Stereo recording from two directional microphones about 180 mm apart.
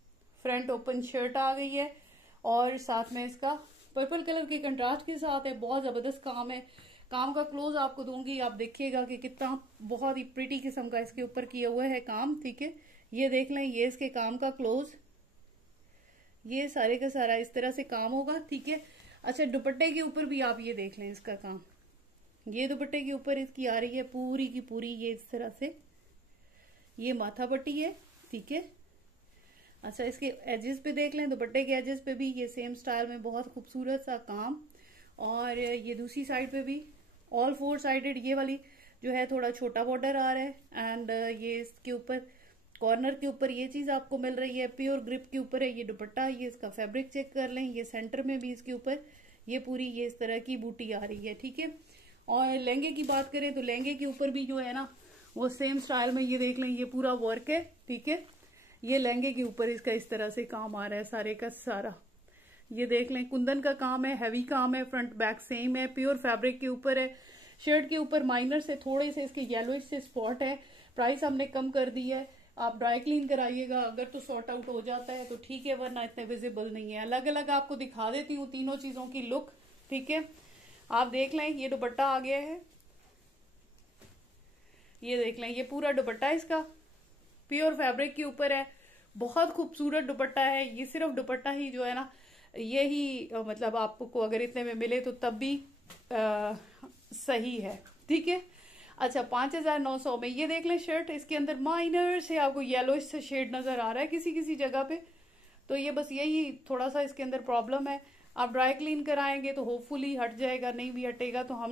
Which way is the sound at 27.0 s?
55° right (ahead or behind).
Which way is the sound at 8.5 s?
55° right (ahead or behind).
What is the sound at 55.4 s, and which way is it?
Speech, 15° right (ahead or behind).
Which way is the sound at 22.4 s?
45° right (ahead or behind).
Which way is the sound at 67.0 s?
20° right (ahead or behind).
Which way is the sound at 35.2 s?
60° right (ahead or behind).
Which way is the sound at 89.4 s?
10° left (ahead or behind).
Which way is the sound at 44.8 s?
50° right (ahead or behind).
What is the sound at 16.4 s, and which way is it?
A woman's voice, 45° right (ahead or behind).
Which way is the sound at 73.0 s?
40° right (ahead or behind).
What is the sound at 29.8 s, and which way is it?
A woman's voice, 60° right (ahead or behind).